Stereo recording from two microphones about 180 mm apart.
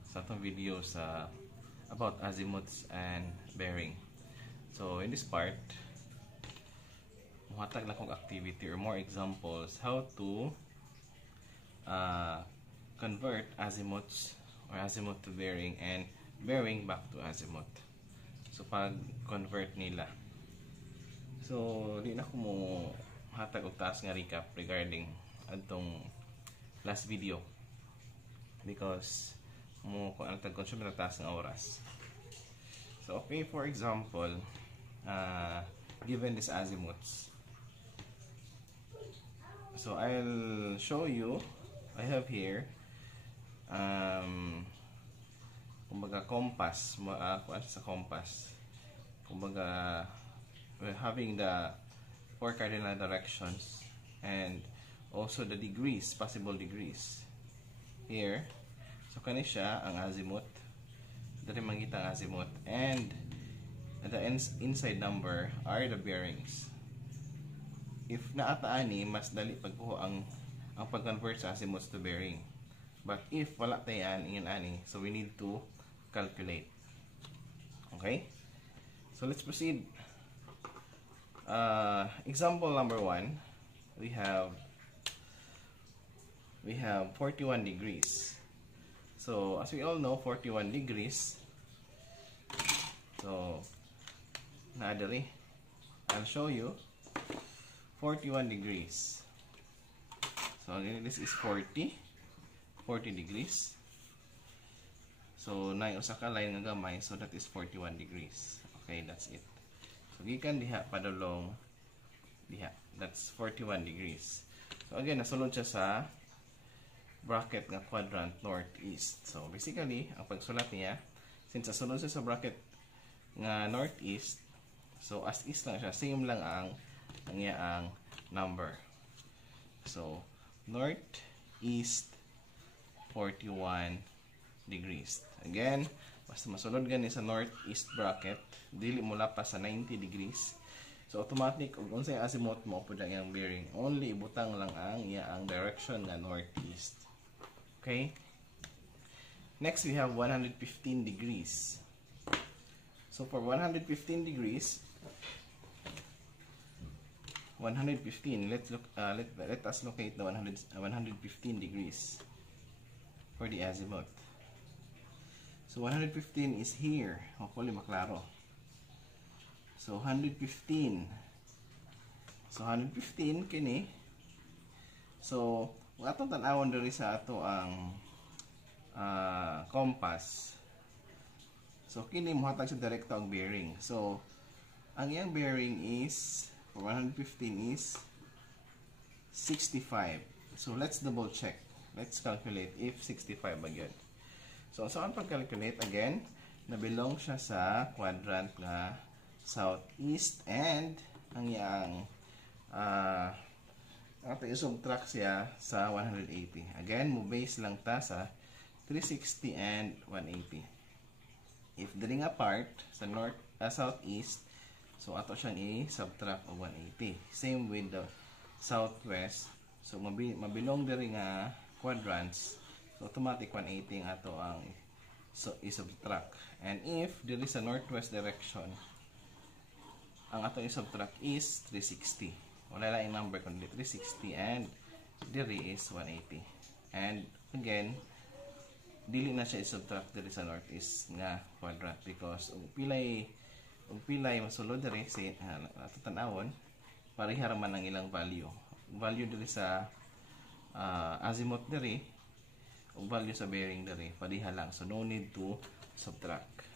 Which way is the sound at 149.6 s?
10° right (ahead or behind).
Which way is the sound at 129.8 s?
Centre (ahead or behind).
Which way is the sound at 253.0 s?
10° right (ahead or behind).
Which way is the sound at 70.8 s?
10° right (ahead or behind).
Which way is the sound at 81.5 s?
10° right (ahead or behind).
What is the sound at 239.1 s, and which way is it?
Speech, 10° right (ahead or behind).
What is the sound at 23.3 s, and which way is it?
Speech, 10° right (ahead or behind).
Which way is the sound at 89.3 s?
10° right (ahead or behind).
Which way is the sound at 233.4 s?
10° right (ahead or behind).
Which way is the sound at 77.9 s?
5° right (ahead or behind).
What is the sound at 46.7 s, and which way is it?
Speech, 10° right (ahead or behind).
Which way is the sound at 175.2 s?
15° right (ahead or behind).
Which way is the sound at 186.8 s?
20° right (ahead or behind).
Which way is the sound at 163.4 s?
10° right (ahead or behind).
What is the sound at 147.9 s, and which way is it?
Speech, 10° right (ahead or behind).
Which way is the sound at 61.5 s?
10° right (ahead or behind).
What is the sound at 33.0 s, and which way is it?
Speech, 10° right (ahead or behind).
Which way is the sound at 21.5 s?
10° right (ahead or behind).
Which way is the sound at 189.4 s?
15° right (ahead or behind).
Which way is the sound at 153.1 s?
15° right (ahead or behind).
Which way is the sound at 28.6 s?
10° right (ahead or behind).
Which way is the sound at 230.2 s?
10° right (ahead or behind).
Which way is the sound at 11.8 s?
10° right (ahead or behind).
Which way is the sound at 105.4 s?
5° right (ahead or behind).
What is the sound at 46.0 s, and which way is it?
Speech, 15° right (ahead or behind).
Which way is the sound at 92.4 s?
15° right (ahead or behind).